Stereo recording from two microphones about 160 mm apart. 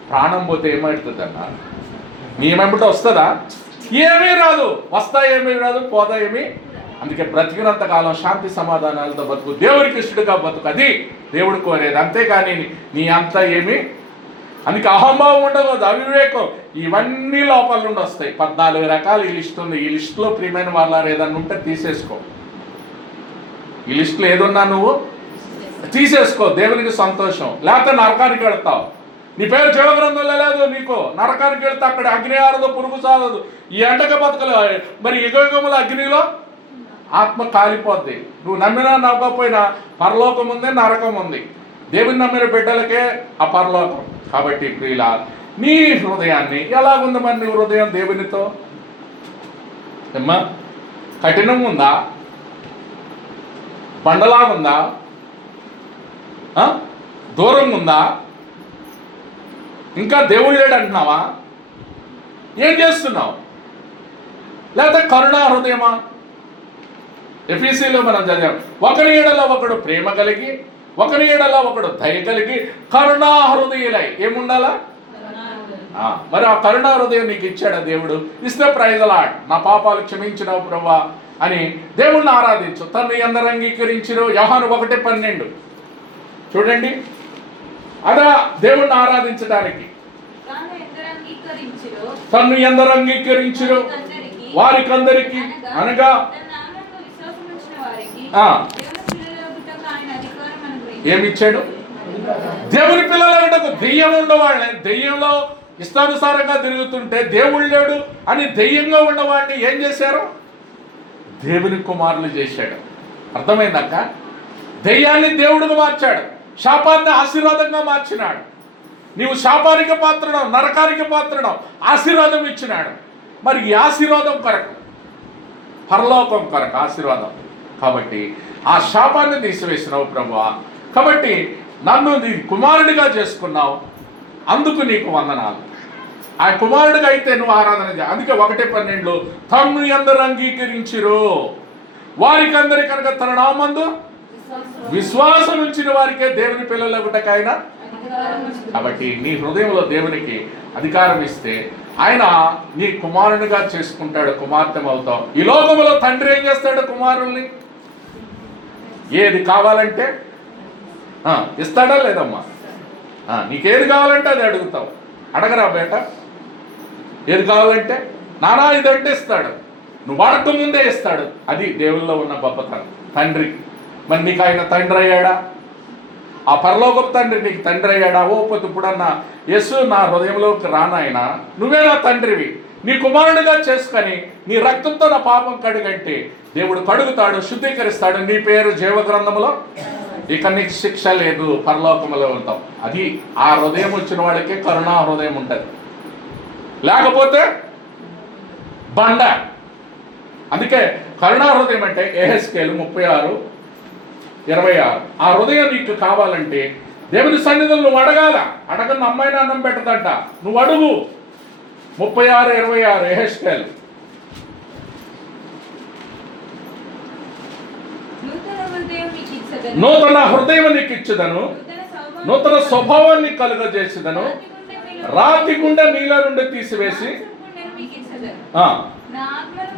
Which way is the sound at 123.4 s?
25° right (ahead or behind).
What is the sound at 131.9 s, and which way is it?
A man's voice, 25° right (ahead or behind).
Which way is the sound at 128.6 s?
25° right (ahead or behind).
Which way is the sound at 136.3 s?
25° right (ahead or behind).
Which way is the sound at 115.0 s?
20° right (ahead or behind).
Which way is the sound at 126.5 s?
20° right (ahead or behind).